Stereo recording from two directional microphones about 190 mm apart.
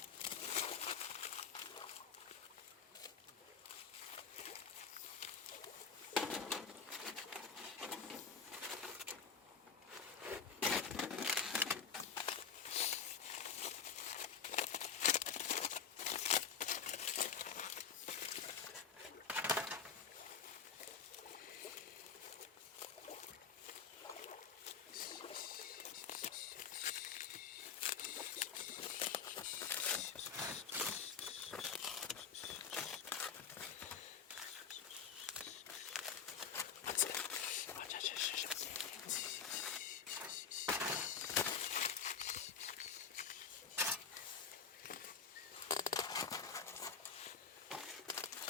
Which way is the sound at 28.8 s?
25° left (ahead or behind).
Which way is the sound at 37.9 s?
40° left (ahead or behind).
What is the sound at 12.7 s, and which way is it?
Crumpling, 35° left (ahead or behind).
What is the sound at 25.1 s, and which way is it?
Rowboat, 25° left (ahead or behind).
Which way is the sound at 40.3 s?
45° left (ahead or behind).